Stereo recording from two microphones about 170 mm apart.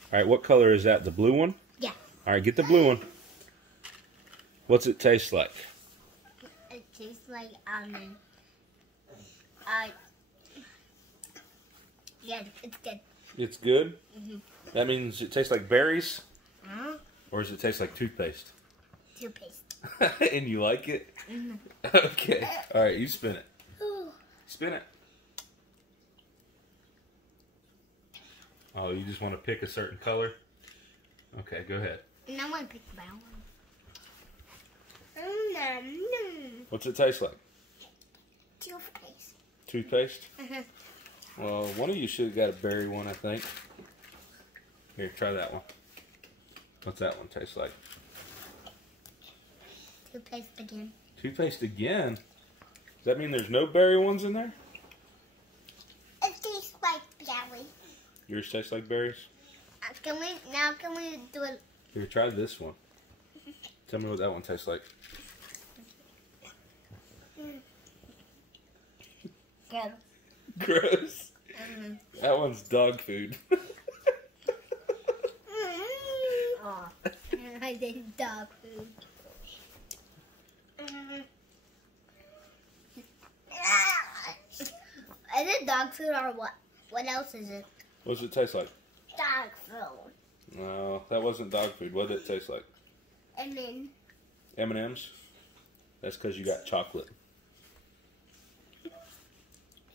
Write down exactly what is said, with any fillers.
All right, what color is that? The blue one? Yeah. All right, get the blue one. What's it taste like? It tastes like almond. Uh, yeah, it's good. It's good? Mm-hmm. That means it tastes like berries? Uh-huh. Or does it taste like toothpaste? Toothpaste. And you like it? Mm-hmm. Okay. All right, you spin it. Spin it. Oh, you just want to pick a certain color? Okay, go ahead. And I want to pick the brown one. What's it taste like? Toothpaste. Toothpaste? Uh-huh. Well, one of you should have got a berry one, I think. Here, try that one. What's that one taste like? Toothpaste again. Toothpaste again? Does that mean there's no berry ones in there? It tastes like berry. Yours tastes like berries? Uh, can we, now can we do it? Here, try this one. Tell me what that one tastes like. Gross. Gross? Mm-hmm. That one's dog food. Oh, I did dog food. Mm-hmm. Is it dog food or what? What else is it? What does it taste like? Dog food. No, that wasn't dog food. What did it taste like? M and M's. M and M's? That's because you got chocolate.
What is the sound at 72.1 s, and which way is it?
Speech, 45° left (ahead or behind).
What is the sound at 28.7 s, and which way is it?
Speech, 75° left (ahead or behind).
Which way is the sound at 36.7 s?
50° left (ahead or behind).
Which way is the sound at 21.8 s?
70° left (ahead or behind).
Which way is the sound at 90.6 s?
50° left (ahead or behind).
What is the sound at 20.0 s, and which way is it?
A man's voice, 55° left (ahead or behind).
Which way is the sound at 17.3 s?
65° left (ahead or behind).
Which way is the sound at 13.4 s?
30° right (ahead or behind).